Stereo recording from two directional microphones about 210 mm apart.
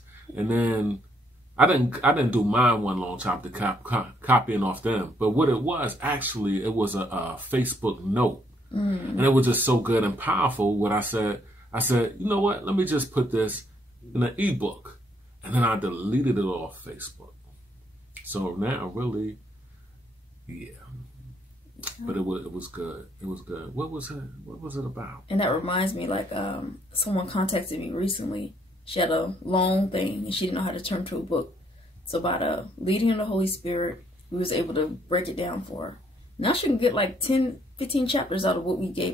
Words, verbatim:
And then I didn't I didn't do mine one long time to cop, cop, copying off them. But what it was, actually, it was a, a Facebook note. Mm. And it was just so good and powerful what I said. I said, you know what? Let me just put this in an ebook. And then I deleted it off Facebook. So now, really, yeah. But it was it was good. It was good. What was it? What was it about? And that reminds me, like, um, someone contacted me recently. She had a long thing, and she didn't know how to turn to a book. So about uh, leading in the Holy Spirit, we was able to break it down for her. Now she can get like ten, fifteen chapters out of what we gave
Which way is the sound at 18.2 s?
10° right (ahead or behind).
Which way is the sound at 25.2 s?
25° left (ahead or behind).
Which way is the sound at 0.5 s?
5° right (ahead or behind).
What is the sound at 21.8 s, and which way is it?
Speech, 5° right (ahead or behind).